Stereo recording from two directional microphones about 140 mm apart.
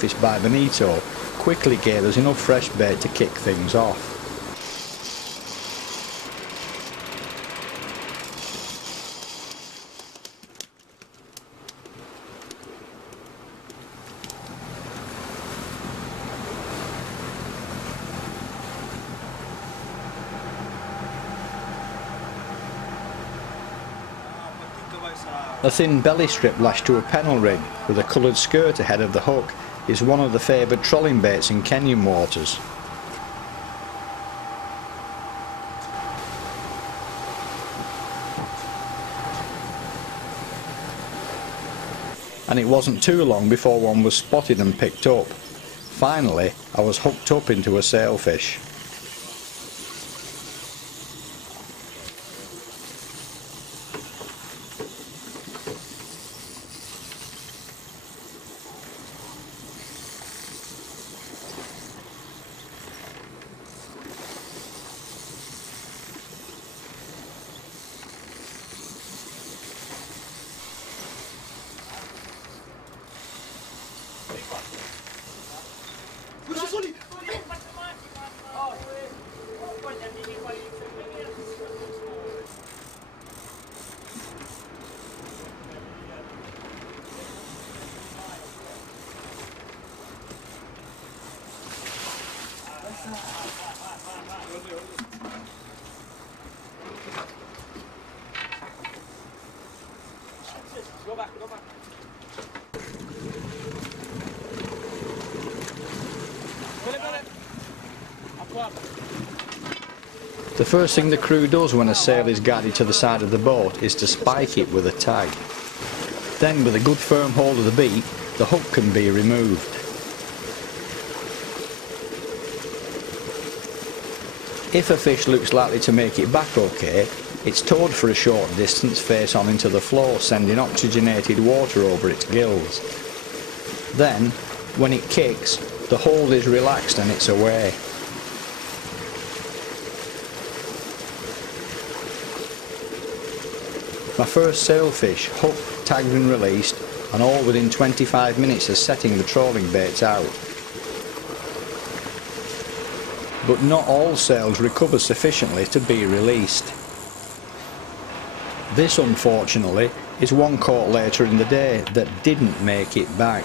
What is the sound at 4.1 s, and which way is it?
Vehicle, 5° left (ahead or behind).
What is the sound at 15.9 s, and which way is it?
Vehicle, 20° left (ahead or behind).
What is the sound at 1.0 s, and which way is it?
Speech, 5° left (ahead or behind).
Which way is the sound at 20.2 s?
20° left (ahead or behind).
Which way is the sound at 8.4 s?
5° left (ahead or behind).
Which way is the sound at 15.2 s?
10° left (ahead or behind).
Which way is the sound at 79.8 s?
10° left (ahead or behind).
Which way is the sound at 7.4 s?
20° left (ahead or behind).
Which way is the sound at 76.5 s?
5° left (ahead or behind).